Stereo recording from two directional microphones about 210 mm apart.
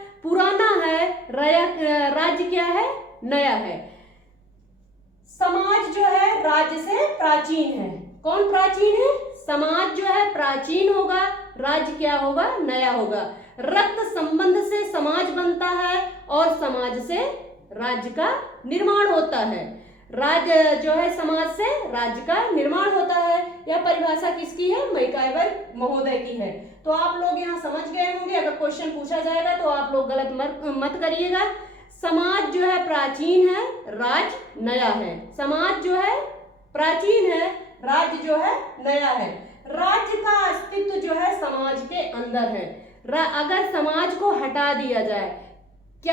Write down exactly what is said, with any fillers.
पुराना है, राज्य क्या है, नया है। समाज जो है राज्य से प्राचीन है। कौन प्राचीन है? समाज जो है प्राचीन होगा, राज्य क्या होगा, नया होगा। रक्त संबंध से समाज बनता है और समाज से राज्य का निर्माण होता है। राज्य जो है समाज से राज्य का निर्माण होता है। यह परिभाषा किसकी है? मैकाइवर महोदय की है। तो आप लोग यहाँ समझ गए होंगे। अगर क्वेश्चन पूछा जाएगा तो आप लोग गलत मत मत करिएगा। समाज जो है प्राचीन है, राज्य नया है। समाज जो है प्राचीन है, राज्य जो है नया है। राज्य का अस्तित्व जो है समाज के अंदर है। अगर समाज को हटा दिया जाए,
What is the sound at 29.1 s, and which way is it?
A woman's voice, 15° left (ahead or behind).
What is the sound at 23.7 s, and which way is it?
A woman's voice, 20° left (ahead or behind).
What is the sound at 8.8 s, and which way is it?
A woman's voice, 15° left (ahead or behind).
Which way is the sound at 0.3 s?
10° left (ahead or behind).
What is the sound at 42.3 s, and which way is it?
A woman's voice, 10° left (ahead or behind).